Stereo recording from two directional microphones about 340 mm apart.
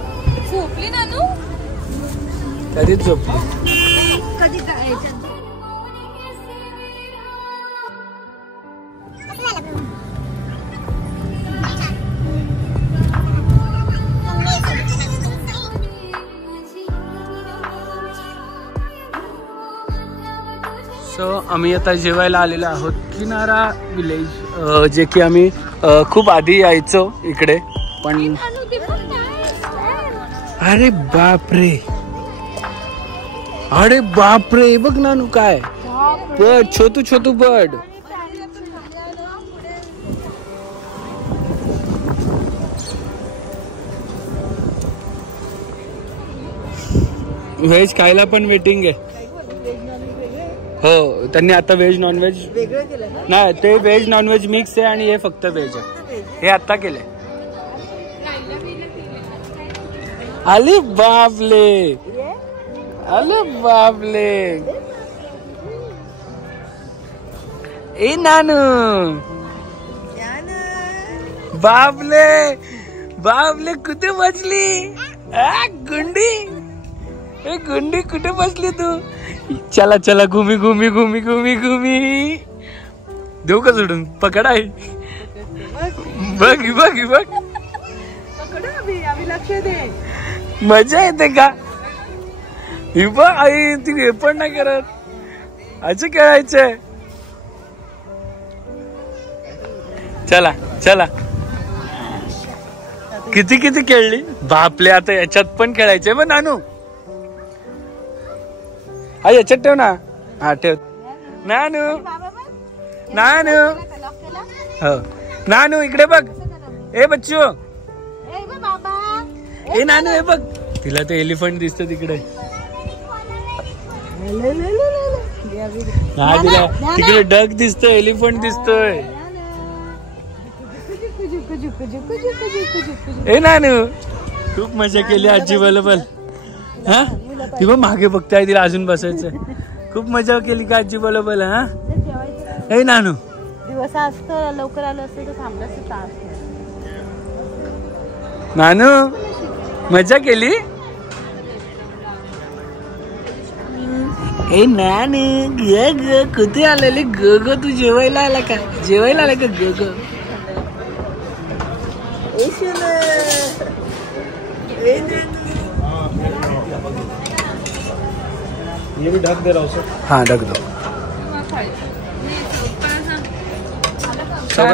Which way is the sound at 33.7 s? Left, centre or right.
Centre.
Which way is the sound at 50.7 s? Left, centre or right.
Right.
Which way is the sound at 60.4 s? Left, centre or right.
Centre.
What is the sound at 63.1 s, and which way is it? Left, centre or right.
A man's voice, centre.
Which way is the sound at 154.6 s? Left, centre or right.
Centre.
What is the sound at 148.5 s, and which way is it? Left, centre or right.
A man's voice, centre.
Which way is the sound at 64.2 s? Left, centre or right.
Centre.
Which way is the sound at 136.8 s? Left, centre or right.
Centre.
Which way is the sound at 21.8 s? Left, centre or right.
Centre.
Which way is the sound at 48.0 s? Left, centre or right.
Right.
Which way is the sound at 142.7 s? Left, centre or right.
Centre.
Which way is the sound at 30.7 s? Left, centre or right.
Right.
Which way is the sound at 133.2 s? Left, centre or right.
Centre.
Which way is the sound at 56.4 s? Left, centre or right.
Centre.